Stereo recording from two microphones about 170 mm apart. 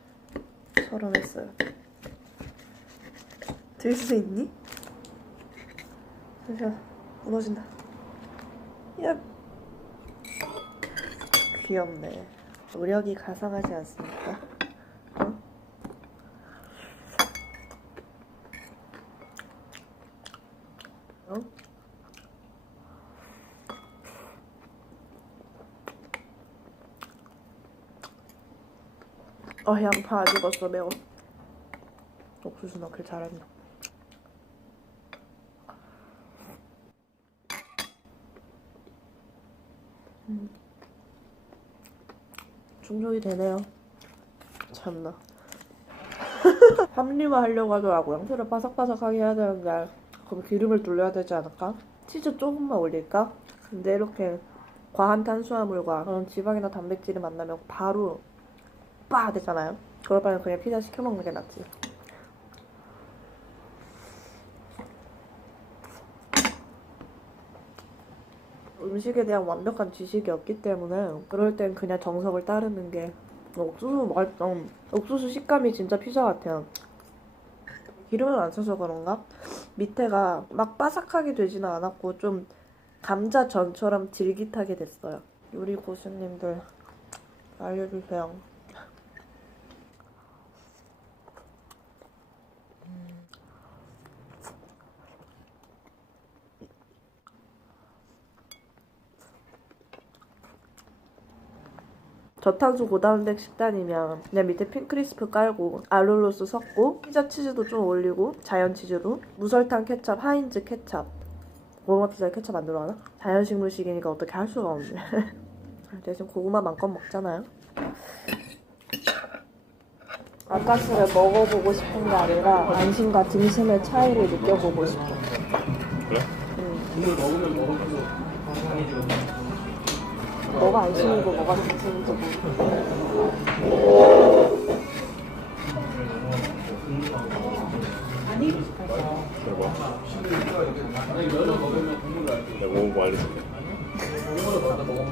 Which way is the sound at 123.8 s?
20° right (ahead or behind).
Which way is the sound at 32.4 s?
5° right (ahead or behind).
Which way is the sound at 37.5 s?
Centre (ahead or behind).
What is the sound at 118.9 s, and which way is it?
Dishes, 40° left (ahead or behind).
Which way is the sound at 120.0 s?
15° right (ahead or behind).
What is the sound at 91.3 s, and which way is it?
Clip-clop, 10° right (ahead or behind).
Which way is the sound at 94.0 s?
15° right (ahead or behind).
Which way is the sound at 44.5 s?
Centre (ahead or behind).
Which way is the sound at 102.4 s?
5° right (ahead or behind).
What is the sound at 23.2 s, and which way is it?
Glass, 10° right (ahead or behind).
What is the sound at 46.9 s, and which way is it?
A woman's voice, 5° right (ahead or behind).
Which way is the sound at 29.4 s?
5° right (ahead or behind).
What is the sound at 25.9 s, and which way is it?
Finger snapping, 10° right (ahead or behind).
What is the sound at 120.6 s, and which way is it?
Speech, centre (ahead or behind).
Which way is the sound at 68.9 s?
10° right (ahead or behind).